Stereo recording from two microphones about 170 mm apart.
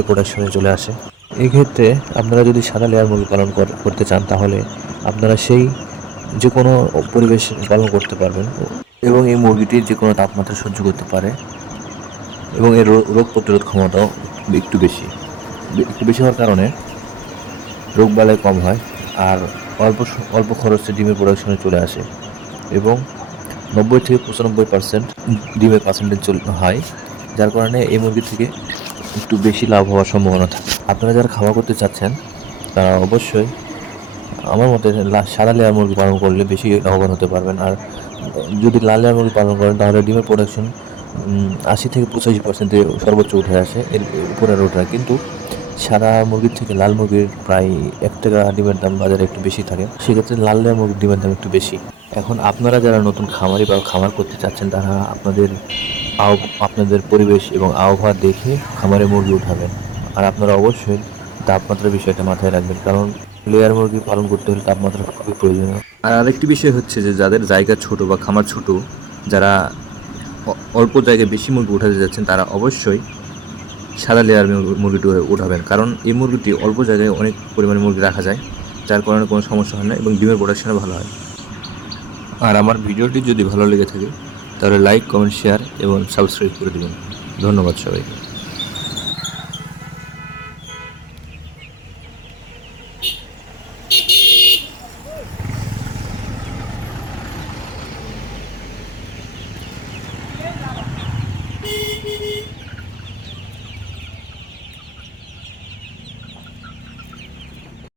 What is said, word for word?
প্রোডাকশনে চলে আসে। এই ক্ষেত্রে আপনারা যদি সাদা লেয়ার মুরগি পালন করতে চান তাহলে আপনারা সেই যে কোনো পরিবেশ পালন করতে পারবেন এবং এই মুরগিটির যে কোনো তাপমাত্রা সহ্য করতে পারে এবং এর রোগ প্রতিরোধ ক্ষমতাও একটু বেশি একটু বেশি হওয়ার কারণে রোগ বালাই কম হয় আর অল্প অল্প খরচে ডিমের প্রোডাকশনে চলে আসে এবং নব্বই থেকে পঁচানব্বই পার্সেন্ট ডিমের পার্সেন্টেজ হয়, যার কারণে এই মুরগি থেকে একটু বেশি লাভ হওয়ার সম্ভাবনা থাকে। আপনারা যারা খাওয়া করতে চাচ্ছেন তারা অবশ্যই আমার মতে সাদা লেয়ার মুরগি পালন করলে বেশি লাভবান হতে পারবেন। আর যদি লাল লেয়ার মুরগি পালন করেন তাহলে ডিমের প্রোডাকশন আশি থেকে পঁচাশি পার্সেন্টে সর্বোচ্চ উঠে আসে, এর উপরে আর ওঠে না। কিন্তু সাদা মুরগির থেকে লাল মুরগির প্রায় এক টাকা ডিমের দাম বাজারে একটু বেশি থাকে, সেক্ষেত্রে লাল লেয়ার মুরগির ডিমের দাম একটু বেশি। এখন আপনারা যারা নতুন খামারি বা খামার করতে চাচ্ছেন তারা আপনাদের আব আপনাদের পরিবেশ এবং আবহাওয়া দেখে খামারে মুরগি উঠাবেন। আর আপনারা অবশ্যই তাপমাত্রার বিষয়টা মাথায় রাখবেন, কারণ লেয়ার মুরগি পালন করতে হলে তাপমাত্রা খুবই প্রয়োজনীয়। আর আরেকটি বিষয় হচ্ছে যে যাদের জায়গা ছোট বা খামার ছোট, যারা অল্প জায়গায় বেশি মুরগি উঠাতে যাচ্ছেন তারা অবশ্যই সাদা লেয়ার মুরগিটি উঠাবেন, কারণ এই মুরগিটি অল্প জায়গায় অনেক পরিমাণে মুরগি রাখা যায়, যার কারণে কোনো সমস্যা হয় না এবং ডিমের প্রোডাকশনও ভালো হয়। আর আমার ভিডিওটি যদি ভালো লেগে থাকে তাহলে লাইক, কমেন্ট, শেয়ার এবং সাবস্ক্রাইব করে দেবেন। ধন্যবাদ সবাইকে।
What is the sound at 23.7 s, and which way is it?
Speech, 60° right (ahead or behind).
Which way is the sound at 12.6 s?
65° right (ahead or behind).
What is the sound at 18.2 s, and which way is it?
Speech, 60° right (ahead or behind).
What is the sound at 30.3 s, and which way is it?
Speech, 50° right (ahead or behind).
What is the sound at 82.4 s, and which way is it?
A man's voice, 55° right (ahead or behind).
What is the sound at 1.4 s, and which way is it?
Speech, 65° right (ahead or behind).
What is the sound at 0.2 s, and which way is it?
Speech, 55° right (ahead or behind).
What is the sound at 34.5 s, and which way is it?
Speech, 50° right (ahead or behind).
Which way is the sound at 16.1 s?
55° right (ahead or behind).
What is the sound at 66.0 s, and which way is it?
Speech, 30° right (ahead or behind).